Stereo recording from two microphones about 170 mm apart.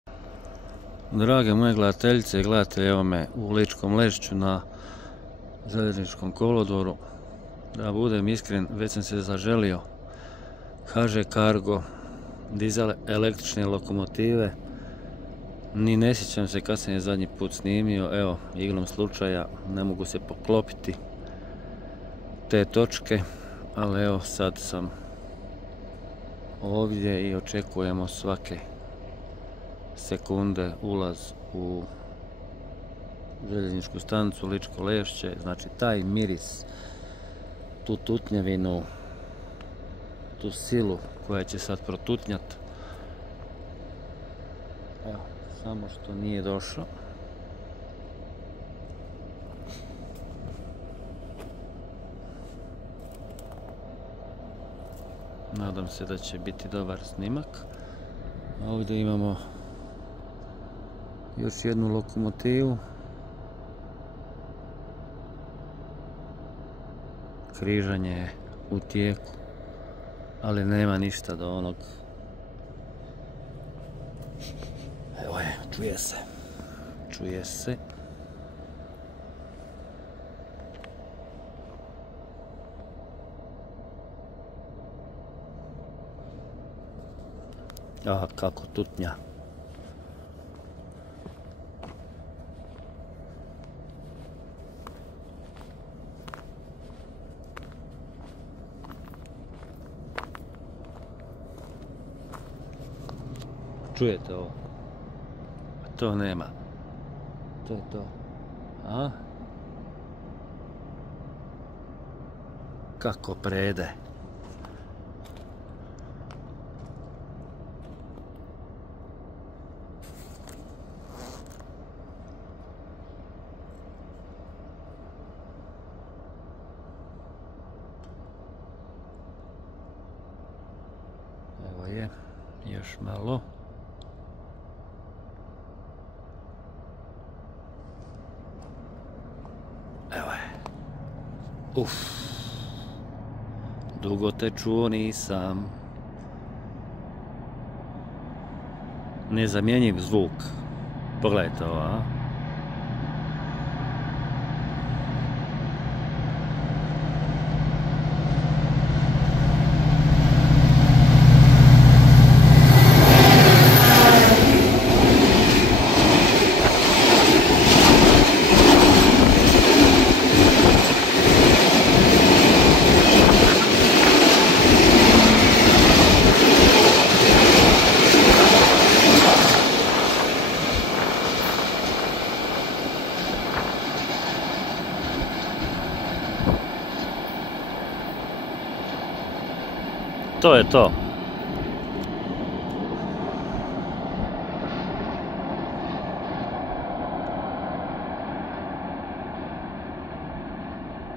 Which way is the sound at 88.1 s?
15° left (ahead or behind).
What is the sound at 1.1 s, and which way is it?
Speech, 5° left (ahead or behind).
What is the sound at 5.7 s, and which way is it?
Speech, 15° right (ahead or behind).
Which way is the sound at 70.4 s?
10° left (ahead or behind).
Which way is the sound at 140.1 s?
5° right (ahead or behind).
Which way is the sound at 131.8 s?
15° right (ahead or behind).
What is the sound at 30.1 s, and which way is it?
Speech, 5° right (ahead or behind).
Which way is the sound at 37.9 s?
30° right (ahead or behind).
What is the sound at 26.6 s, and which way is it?
Speech, 25° right (ahead or behind).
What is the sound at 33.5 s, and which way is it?
Speech, 25° right (ahead or behind).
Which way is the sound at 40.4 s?
25° right (ahead or behind).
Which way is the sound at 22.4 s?
Centre (ahead or behind).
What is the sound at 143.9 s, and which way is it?
Speech, 5° right (ahead or behind).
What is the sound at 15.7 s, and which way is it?
Speech, 5° right (ahead or behind).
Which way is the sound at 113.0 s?
25° right (ahead or behind).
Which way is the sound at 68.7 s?
20° left (ahead or behind).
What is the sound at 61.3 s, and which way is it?
Speech, 20° right (ahead or behind).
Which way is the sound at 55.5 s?
Centre (ahead or behind).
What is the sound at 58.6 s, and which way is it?
A man's voice, 40° right (ahead or behind).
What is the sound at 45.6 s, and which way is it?
Speech, 25° right (ahead or behind).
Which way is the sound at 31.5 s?
20° right (ahead or behind).